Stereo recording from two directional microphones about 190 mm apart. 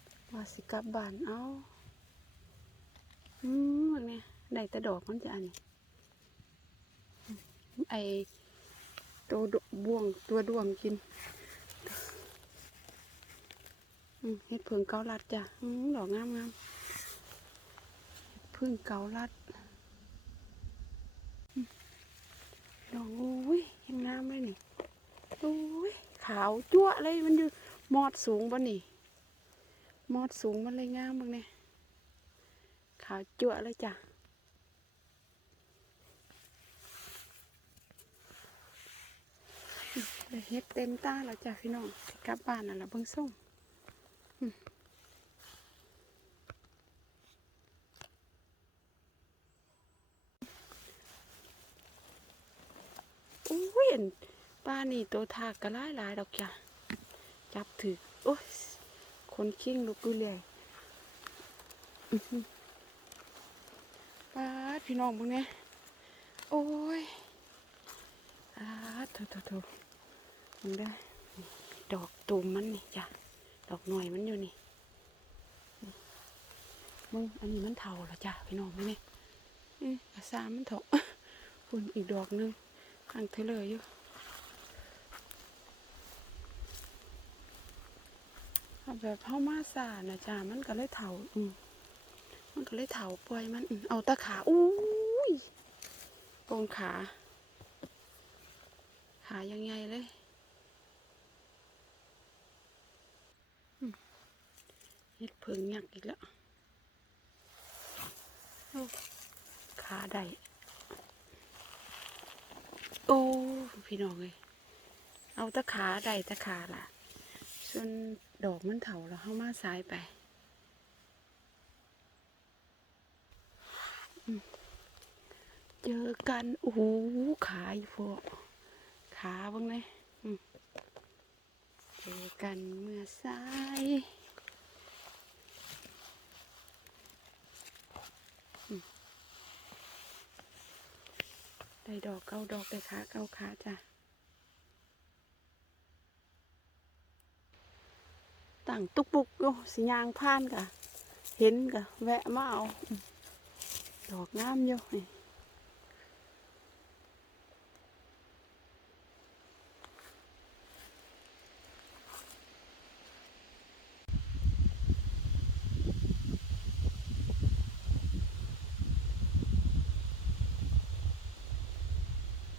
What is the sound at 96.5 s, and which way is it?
Speech, 5° left (ahead or behind).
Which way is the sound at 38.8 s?
35° left (ahead or behind).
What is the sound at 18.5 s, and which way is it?
Speech, 15° right (ahead or behind).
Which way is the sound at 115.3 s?
10° left (ahead or behind).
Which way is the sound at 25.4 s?
10° left (ahead or behind).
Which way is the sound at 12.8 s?
40° left (ahead or behind).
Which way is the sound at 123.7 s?
25° left (ahead or behind).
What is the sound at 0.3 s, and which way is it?
Speech, 15° left (ahead or behind).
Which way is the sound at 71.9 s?
5° left (ahead or behind).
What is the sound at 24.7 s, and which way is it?
Walk, 40° left (ahead or behind).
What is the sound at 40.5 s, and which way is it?
Speech, 10° right (ahead or behind).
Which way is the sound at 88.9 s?
Centre (ahead or behind).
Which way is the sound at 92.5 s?
5° left (ahead or behind).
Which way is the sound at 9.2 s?
10° right (ahead or behind).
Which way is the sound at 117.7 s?
10° right (ahead or behind).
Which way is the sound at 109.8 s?
10° left (ahead or behind).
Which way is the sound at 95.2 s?
15° left (ahead or behind).